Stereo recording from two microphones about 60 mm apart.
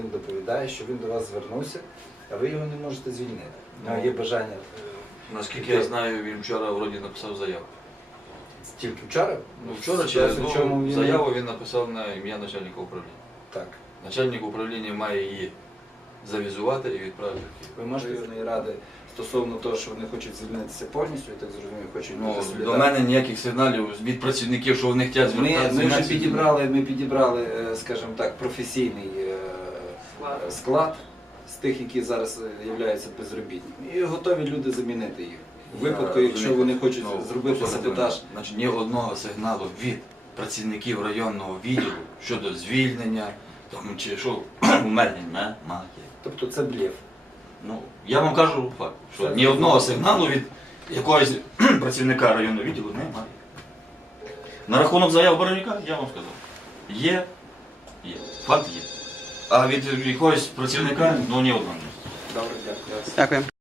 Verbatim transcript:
Він доповідає, що він до вас звернувся, а ви його не можете звільнити. Ну, є бажання. Наскільки я знаю, він вчора вроді написав заяву. Тільки вчора? Ну, вчора через ну, заяву він написав на ім'я начальника управління. Так. Начальник управління має її завізувати і відправити в Київ. Ви можете районної ради стосовно того, що вони хочуть звільнитися повністю, я так зрозумів, хочуть ну, бути солідарні? До мене ніяких сигналів від працівників, що вони хочуть звільнитися. Ми, ми вже підібрали, ми підібрали, скажімо так, професійний склад. склад з тих, які зараз являються безробітними. І готові люди замінити їх. У випадку, якщо вони хочуть ну, зробити саботаж. Значить, ні одного сигналу від працівників районного відділу щодо звільнення, там, чи що, умернення, немає. Тобто це блеф? Ну, я вам кажу факт, що це ні одного сигналу від якогось працівника районного відділу немає. На рахунок заяв Боровіка, я вам сказав, є, є, факт є. А від якогось працівника, ну ні одного. Добре, дякую. Дякую.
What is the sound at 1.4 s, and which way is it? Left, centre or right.
A man's voice, centre.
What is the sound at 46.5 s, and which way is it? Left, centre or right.
Speech, right.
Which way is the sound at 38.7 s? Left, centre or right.
Centre.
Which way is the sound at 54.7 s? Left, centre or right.
Left.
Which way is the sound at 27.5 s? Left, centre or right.
Centre.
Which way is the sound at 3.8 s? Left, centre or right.
Centre.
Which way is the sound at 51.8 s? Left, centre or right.
Left.